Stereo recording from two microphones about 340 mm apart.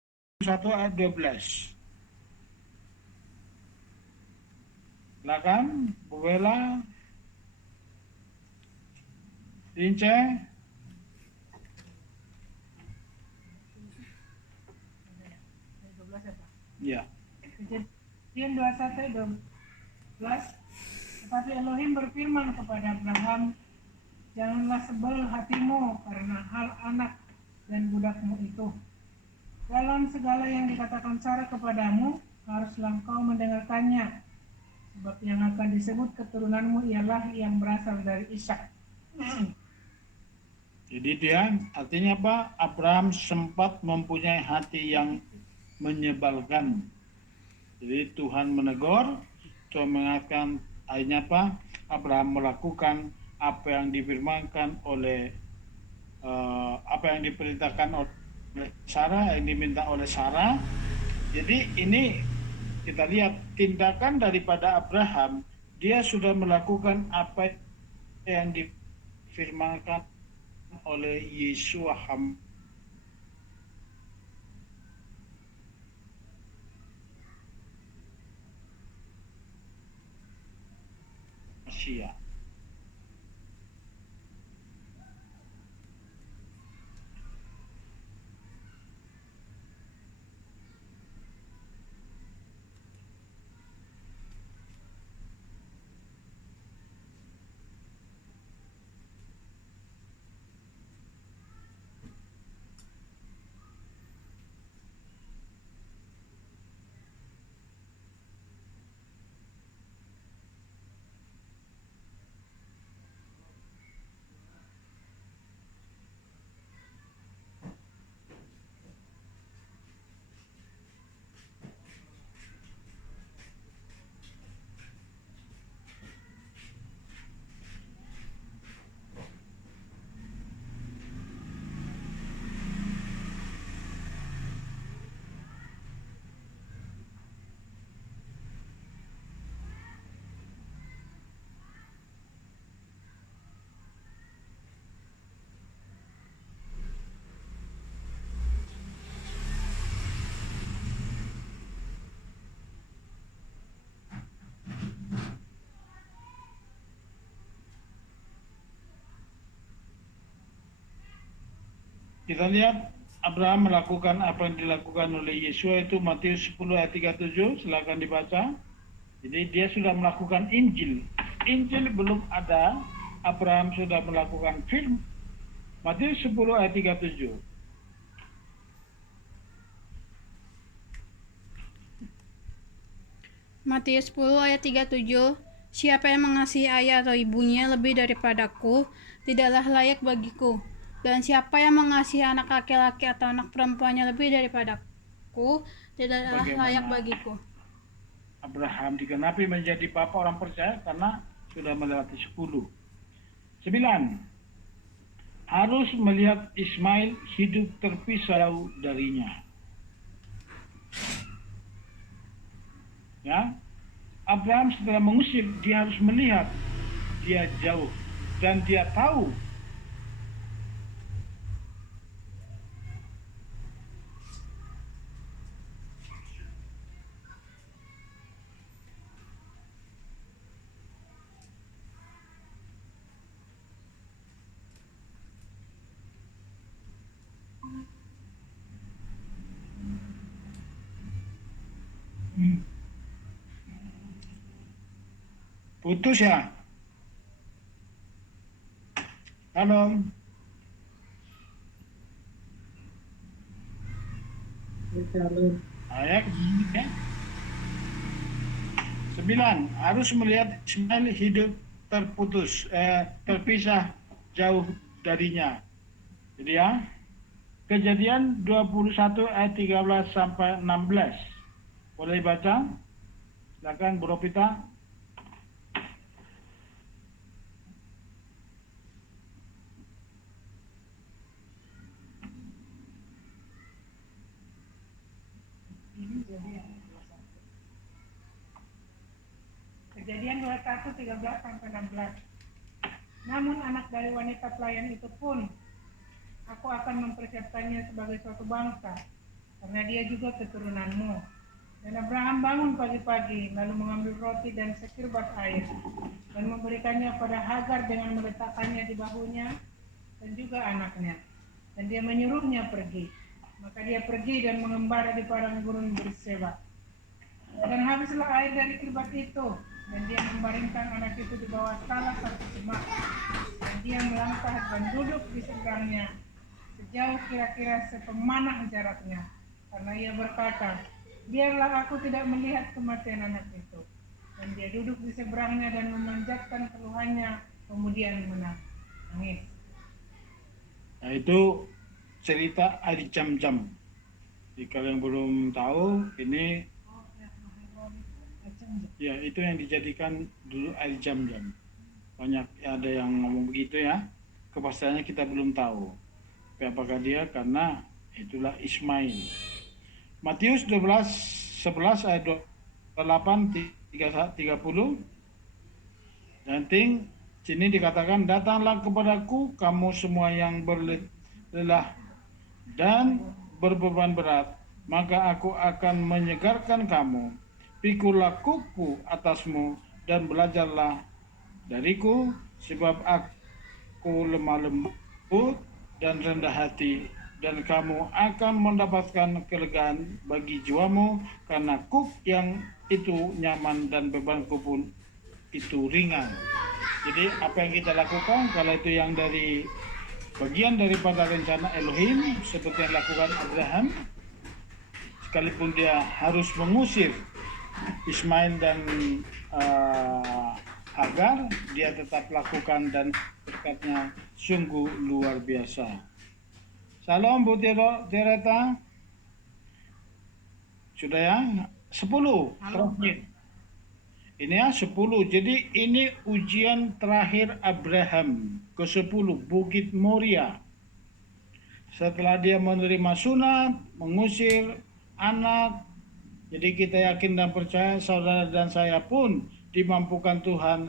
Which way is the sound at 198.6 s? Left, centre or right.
Right.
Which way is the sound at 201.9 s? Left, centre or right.
Centre.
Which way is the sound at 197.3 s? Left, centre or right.
Left.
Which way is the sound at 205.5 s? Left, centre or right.
Centre.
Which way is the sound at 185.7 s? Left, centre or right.
Left.